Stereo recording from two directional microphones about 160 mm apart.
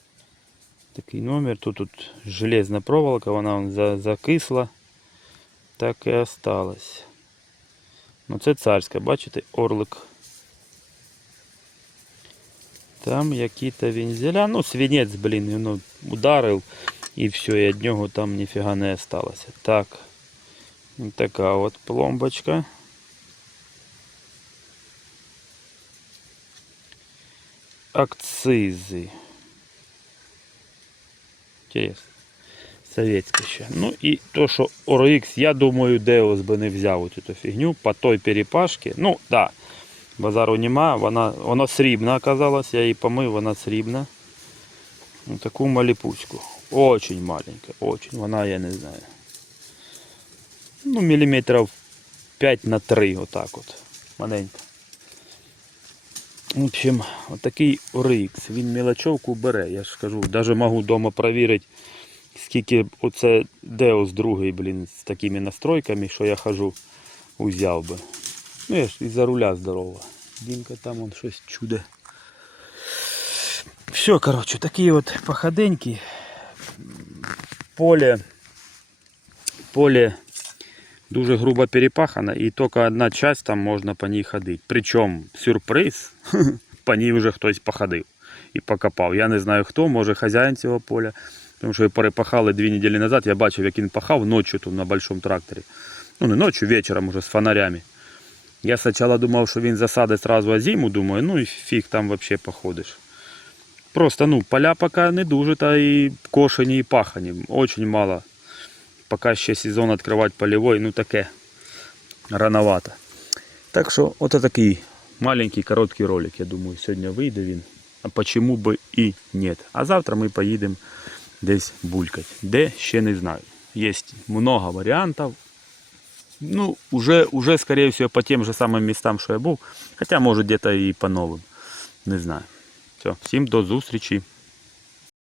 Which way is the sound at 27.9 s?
Centre (ahead or behind).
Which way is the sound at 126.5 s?
Centre (ahead or behind).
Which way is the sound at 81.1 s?
10° right (ahead or behind).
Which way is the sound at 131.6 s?
15° right (ahead or behind).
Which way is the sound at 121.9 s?
10° right (ahead or behind).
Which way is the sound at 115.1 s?
10° left (ahead or behind).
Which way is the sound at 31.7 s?
Centre (ahead or behind).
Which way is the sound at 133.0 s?
Centre (ahead or behind).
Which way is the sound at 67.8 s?
5° left (ahead or behind).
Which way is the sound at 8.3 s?
5° right (ahead or behind).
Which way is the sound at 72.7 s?
10° right (ahead or behind).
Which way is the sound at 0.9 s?
5° right (ahead or behind).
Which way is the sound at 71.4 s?
15° right (ahead or behind).